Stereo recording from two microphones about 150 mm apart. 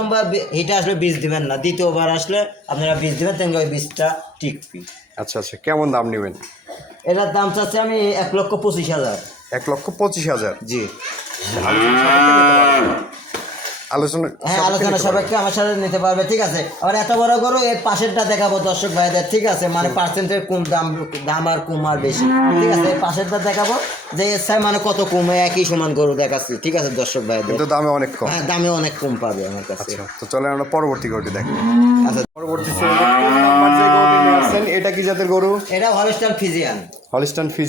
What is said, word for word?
প্রথমবার এটা আসলে বীজ দিবেন না, দ্বিতীয়বার আসলে আপনারা বীজ দিবেন, তাহলে ওই বীজটা টিকবে। আচ্ছা আচ্ছা, কেমন দাম নেবেন? এটার দাম চাচ্ছি আমি এক লক্ষ পঁচিশ হাজার। এক লক্ষ পঁচিশ হাজার জি। আলোচনা হ্যাঁ আলোচনা সবাইকে আমার সাথে নিতে পারবে, ঠিক আছে। আবার এত বড় গরু এর পাশেরটা দেখাবো দর্শক ভাইদের, ঠিক আছে, মানে পার্সেন্টের কোন দাম দাম আর কম আর বেশি, ঠিক আছে। এর পাশেরটা দেখাবো যে এর সাই মানে কত কমে একই সমান গরু দেখাচ্ছি, ঠিক আছে দর্শক ভাইদের, কিন্তু দামে অনেক কম। হ্যাঁ দামে অনেক কম পাবে আমার কাছে। আচ্ছা তো চলে আমরা পরবর্তী গরুটি দেখি। আচ্ছা পরবর্তী নাম্বার যে গরুটি নিয়ে আসছেন এটা কি জাতের গরু? এটা হলস্টাইন ফ্রিজিয়ান। Holstein Friesian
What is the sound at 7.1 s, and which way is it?
A man's voice, 35° left (ahead or behind).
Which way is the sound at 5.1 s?
5° left (ahead or behind).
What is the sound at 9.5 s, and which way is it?
Speech, centre (ahead or behind).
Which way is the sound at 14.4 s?
25° left (ahead or behind).